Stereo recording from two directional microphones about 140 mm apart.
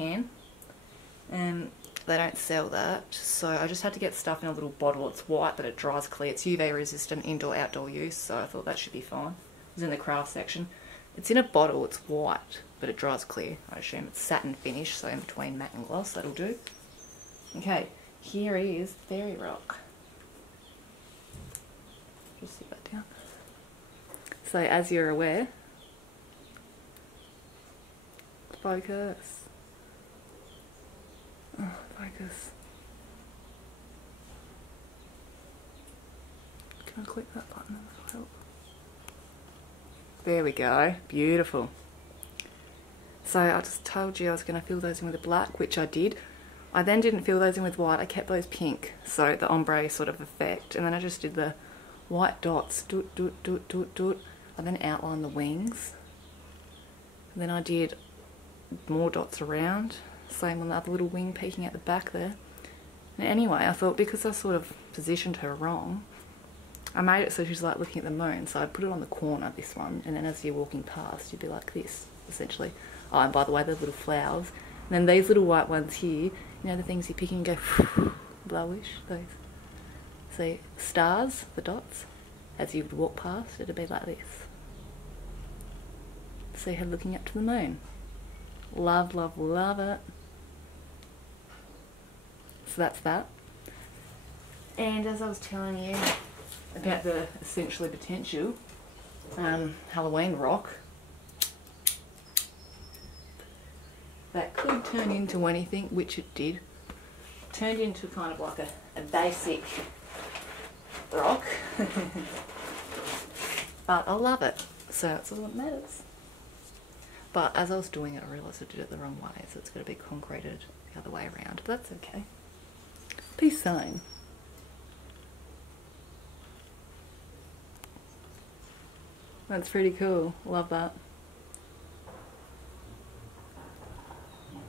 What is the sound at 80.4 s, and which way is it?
Speech, 30° left (ahead or behind).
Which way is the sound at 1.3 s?
25° left (ahead or behind).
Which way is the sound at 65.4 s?
40° left (ahead or behind).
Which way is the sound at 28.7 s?
35° left (ahead or behind).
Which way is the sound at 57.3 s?
35° left (ahead or behind).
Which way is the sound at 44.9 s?
30° left (ahead or behind).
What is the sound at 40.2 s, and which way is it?
Speech, 30° left (ahead or behind).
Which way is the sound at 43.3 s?
30° left (ahead or behind).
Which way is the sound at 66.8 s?
30° left (ahead or behind).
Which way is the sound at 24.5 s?
30° left (ahead or behind).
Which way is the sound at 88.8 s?
35° left (ahead or behind).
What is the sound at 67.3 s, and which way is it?
Speech, 30° left (ahead or behind).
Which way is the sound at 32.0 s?
35° left (ahead or behind).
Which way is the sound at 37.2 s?
30° left (ahead or behind).